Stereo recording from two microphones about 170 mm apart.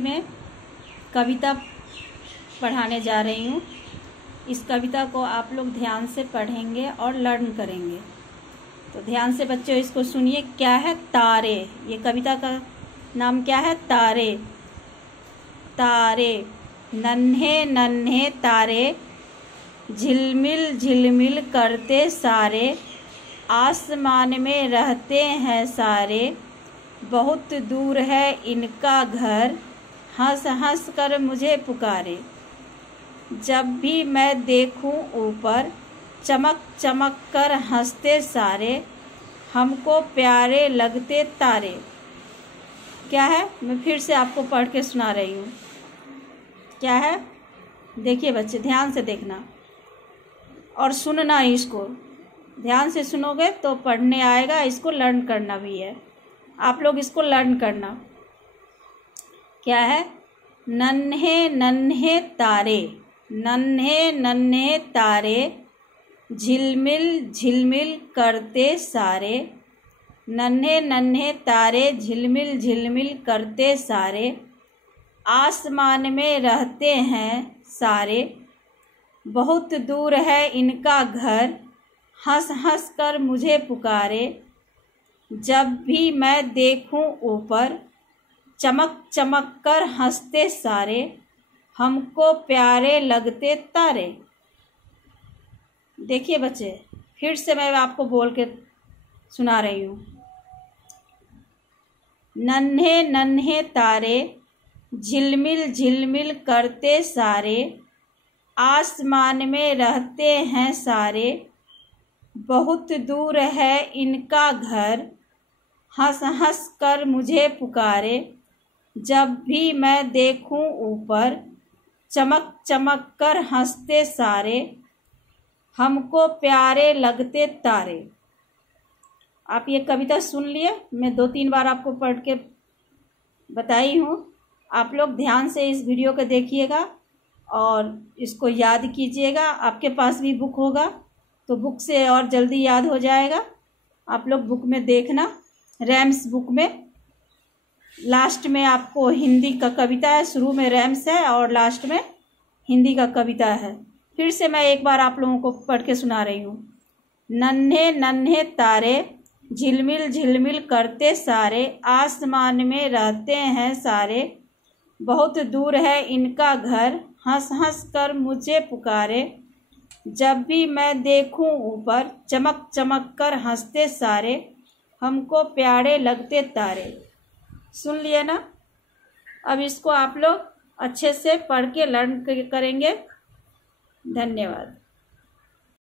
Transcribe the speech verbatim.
मैं कविता पढ़ाने जा रही हूँ। इस कविता को आप लोग ध्यान से पढ़ेंगे और लर्न करेंगे। तो ध्यान से बच्चों इसको सुनिए। क्या है? तारे। ये कविता का नाम क्या है? तारे। तारे नन्हे नन्हे तारे, झिलमिल झिलमिल करते सारे, आसमान में रहते हैं सारे, बहुत दूर है इनका घर, हंस हंस कर मुझे पुकारे। जब भी मैं देखूं ऊपर, चमक चमक कर हंसते सारे, हमको प्यारे लगते तारे। क्या है? मैं फिर से आपको पढ़ के सुना रही हूँ। क्या है? देखिए बच्चे, ध्यान से देखना और सुनना। इसको ध्यान से सुनोगे तो पढ़ने आएगा, इसको लर्न करना भी है। आप लोग इसको लर्न करना। क्या है? नन्हे नन्हे तारे, नन्हे नन्हे तारे, झिलमिल झिलमिल करते सारे, नन्हे नन्हे तारे, झिलमिल झिलमिल करते सारे, आसमान में रहते हैं सारे, बहुत दूर है इनका घर, हंस हंस कर मुझे पुकारे। जब भी मैं देखूं ऊपर, चमक चमक कर हंसते सारे, हमको प्यारे लगते तारे। देखिए बच्चे, फिर से मैं आपको बोल के सुना रही हूँ। नन्हे नन्हे तारे, झिलमिल झिलमिल करते सारे, आसमान में रहते हैं सारे, बहुत दूर है इनका घर, हंस हंस कर मुझे पुकारे। जब भी मैं देखूं ऊपर, चमक चमक कर हंसते सारे, हमको प्यारे लगते तारे। आप ये कविता सुन लिए। मैं दो तीन बार आपको पढ़ के बताई हूँ। आप लोग ध्यान से इस वीडियो को देखिएगा और इसको याद कीजिएगा। आपके पास भी बुक होगा तो बुक से और जल्दी याद हो जाएगा। आप लोग बुक में देखना, रैम्स बुक में लास्ट में आपको हिंदी का कविता है। शुरू में रैम्स है और लास्ट में हिंदी का कविता है। फिर से मैं एक बार आप लोगों को पढ़ के सुना रही हूँ। नन्हे नन्हे तारे, झिलमिल झिलमिल करते सारे, आसमान में रहते हैं सारे, बहुत दूर है इनका घर, हंस हंस कर मुझे पुकारे। जब भी मैं देखूं ऊपर, चमक चमक कर हंसते सारे, हमको प्यारे लगते तारे। सुन लिए ना? अब इसको आप लोग अच्छे से पढ़ के लर्न करेंगे। धन्यवाद।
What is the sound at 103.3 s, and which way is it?
A woman's voice, 30° left (ahead or behind).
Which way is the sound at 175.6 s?
30° left (ahead or behind).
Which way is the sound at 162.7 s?
5° right (ahead or behind).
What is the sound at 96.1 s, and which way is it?
A woman's voice, 35° left (ahead or behind).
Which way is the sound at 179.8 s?
30° left (ahead or behind).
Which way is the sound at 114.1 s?
35° left (ahead or behind).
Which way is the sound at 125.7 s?
30° left (ahead or behind).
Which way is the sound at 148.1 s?
30° left (ahead or behind).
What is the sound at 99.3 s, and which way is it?
A woman's voice, 30° left (ahead or behind).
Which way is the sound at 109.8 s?
35° left (ahead or behind).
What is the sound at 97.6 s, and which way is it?
A woman's voice, 35° left (ahead or behind).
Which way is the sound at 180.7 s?
35° left (ahead or behind).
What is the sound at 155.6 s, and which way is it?
A woman's voice, 5° right (ahead or behind).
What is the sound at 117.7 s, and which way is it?
Speech, 35° left (ahead or behind).